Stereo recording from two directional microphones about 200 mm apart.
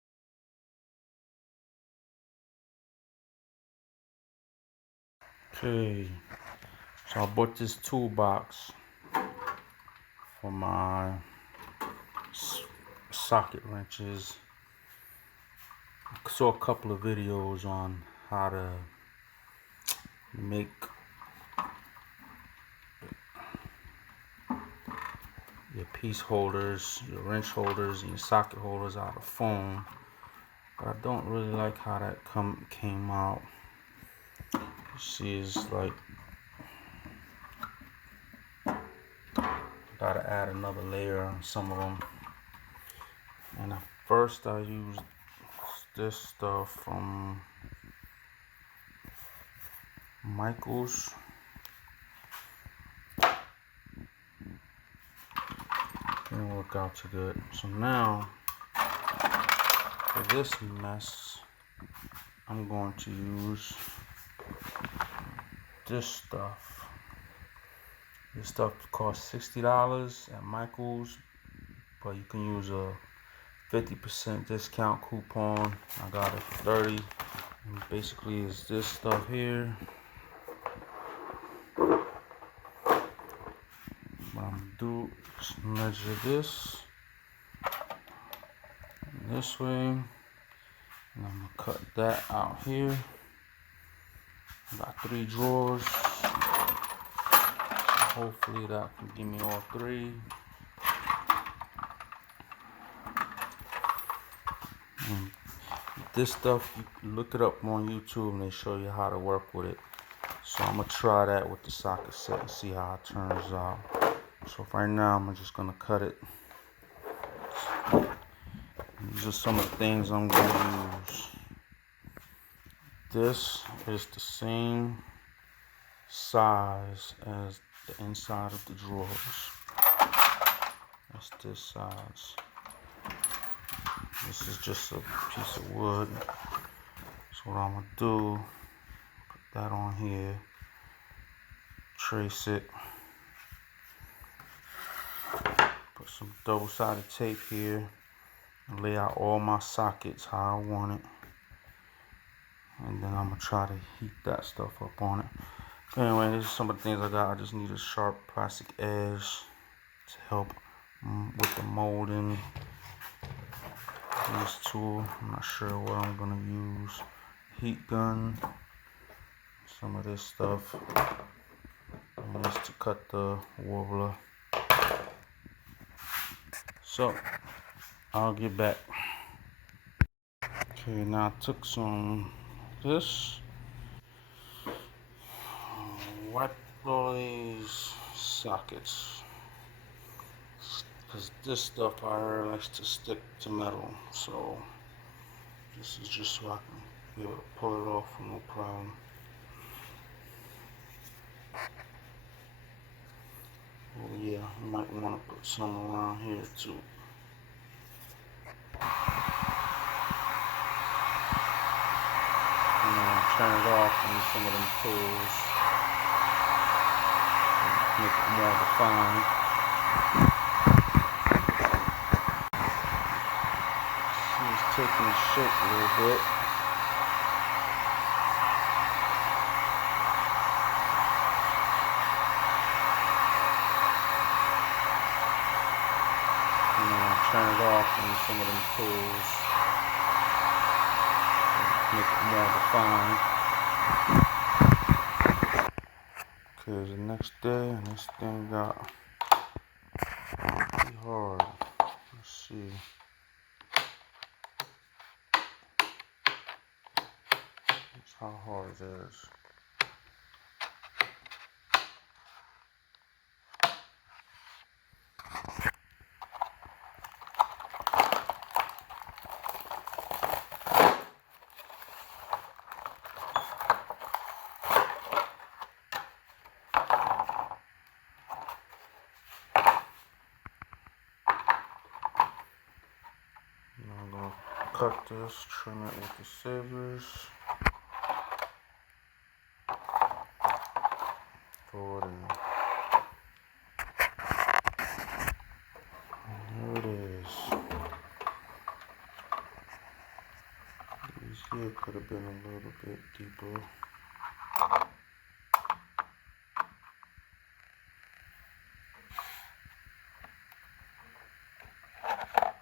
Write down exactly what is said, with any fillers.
Okay, so I bought this toolbox for my socket wrenches. I saw a couple of videos on how to make your piece holders, your wrench holders, and your socket holders out of foam, but I don't really like how that come came out. You see, it's like gotta add another layer on some of them. And at first I used this stuff from Michaels. Didn't work out too good. So now for this mess, I'm going to use this stuff. This stuff costs sixty dollars at Michaels, but you can use a fifty percent discount coupon. I got it for thirty dollars. And basically it's this stuff here. What I'm gonna do is measure this this way, and I'm gonna cut that out here. I got three drawers, so hopefully that can give me all three. And this stuff, you look it up on YouTube and they show you how to work with it. So I'm gonna try that with the socket set and see how it turns out. So right now I'm just gonna cut it. These are some of the things I'm gonna use. This is the same size as the inside of the drawers. That's this size. This is just a piece of wood. So what I'm gonna do, put that on here, trace it, put some double-sided tape here, and lay out all my sockets how I want it. And then I'm gonna try to heat that stuff up on it. Anyway, these are some of the things I got. I just need a sharp plastic edge to help with the molding. This tool, I'm not sure what I'm gonna use. Heat gun. some of this stuff. I used to cut the warbler. So I'll get back. Okay, now I took some this, wipe all these sockets, because this stuff out here likes to stick to metal. So this is just so I can be able to pull it off with no problem. Oh yeah, I might want to put some around here too. You know, turn it off on some of them tools, make it more defined. She's taking shape a little bit. Turn it off on some of them tools, make it more defined. Okay, the next day, and this thing got pretty hard. Let's see. That's how hard it is. Cut this, trim it with the sabers. Throw it in. And there it is. These here could have been a little bit deeper.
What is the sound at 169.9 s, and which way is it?
Speech, 35° right (ahead or behind).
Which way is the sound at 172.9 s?
30° right (ahead or behind).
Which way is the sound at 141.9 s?
5° left (ahead or behind).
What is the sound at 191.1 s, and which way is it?
Speech, 25° right (ahead or behind).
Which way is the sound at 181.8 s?
35° right (ahead or behind).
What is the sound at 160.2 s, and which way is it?
Speech, 30° right (ahead or behind).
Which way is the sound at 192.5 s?
5° right (ahead or behind).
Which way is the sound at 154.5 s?
35° right (ahead or behind).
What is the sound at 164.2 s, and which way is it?
Speech, 25° right (ahead or behind).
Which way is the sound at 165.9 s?
35° right (ahead or behind).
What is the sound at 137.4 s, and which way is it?
Speech, 25° right (ahead or behind).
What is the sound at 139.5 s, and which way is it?
Speech, 30° right (ahead or behind).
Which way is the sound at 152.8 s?
25° right (ahead or behind).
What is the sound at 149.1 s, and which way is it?
Speech, 30° right (ahead or behind).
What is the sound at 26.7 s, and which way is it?
Speech, 10° left (ahead or behind).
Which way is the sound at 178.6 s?
Centre (ahead or behind).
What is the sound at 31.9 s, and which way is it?
Speech, 25° right (ahead or behind).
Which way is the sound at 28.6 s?
20° right (ahead or behind).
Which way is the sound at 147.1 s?
Centre (ahead or behind).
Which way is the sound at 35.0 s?
Centre (ahead or behind).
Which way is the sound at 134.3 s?
10° left (ahead or behind).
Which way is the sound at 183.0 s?
Centre (ahead or behind).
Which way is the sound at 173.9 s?
30° right (ahead or behind).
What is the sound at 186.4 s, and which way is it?
Speech, 30° right (ahead or behind).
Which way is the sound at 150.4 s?
30° right (ahead or behind).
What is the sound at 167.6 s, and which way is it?
Speech, 5° left (ahead or behind).